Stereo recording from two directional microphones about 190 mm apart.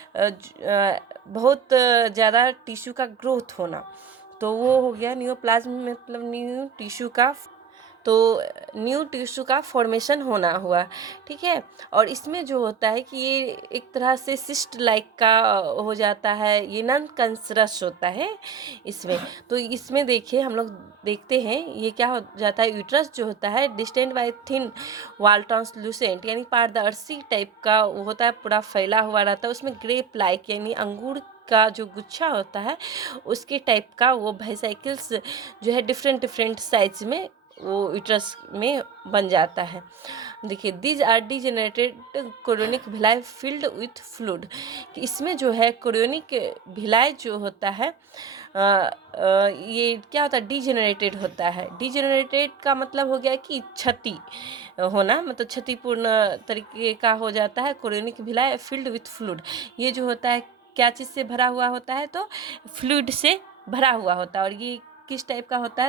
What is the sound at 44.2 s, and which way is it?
Speech, 15° right (ahead or behind).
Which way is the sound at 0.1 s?
15° right (ahead or behind).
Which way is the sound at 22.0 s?
20° right (ahead or behind).